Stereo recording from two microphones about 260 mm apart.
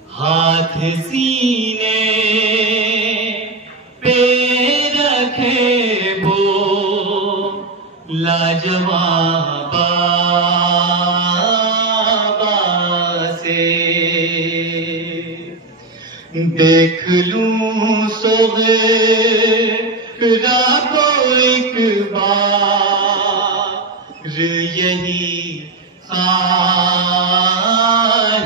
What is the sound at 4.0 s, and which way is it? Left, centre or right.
Music, right.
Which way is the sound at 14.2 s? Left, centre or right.
Centre.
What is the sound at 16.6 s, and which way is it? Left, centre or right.
Mantra, centre.